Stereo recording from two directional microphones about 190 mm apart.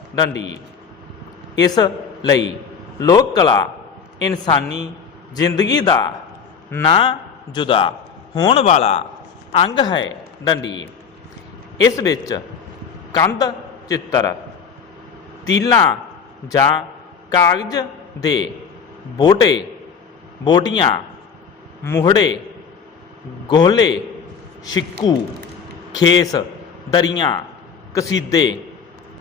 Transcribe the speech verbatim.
ਡੰਡੀ। ਇਸ ਲਈ ਲੋਕ ਕਲਾ ਇਨਸਾਨੀ ਜ਼ਿੰਦਗੀ ਦਾ ਨਾ ਜੁਦਾ ਹੋਣ ਵਾਲਾ ਅੰਗ ਹੈ। ਡੰਡੀ। ਇਸ ਵਿੱਚ ਕੰਧ ਚਿੱਤਰ, ਤੀਲਾਂ ਜਾਂ ਕਾਗਜ਼ ਦੇ ਬੋਟੇ ਬੋਟੀਆਂ, ਮੋਹੜੇ, ਗੋਹਲੇ, ਛਿੱਕੂ, ਖੇਸ, ਦਰੀਆਂ, ਕਸੀਦੇ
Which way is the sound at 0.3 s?
70° left (ahead or behind).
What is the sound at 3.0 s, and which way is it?
A man's voice, 20° left (ahead or behind).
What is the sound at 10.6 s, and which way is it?
A man's voice, 70° left (ahead or behind).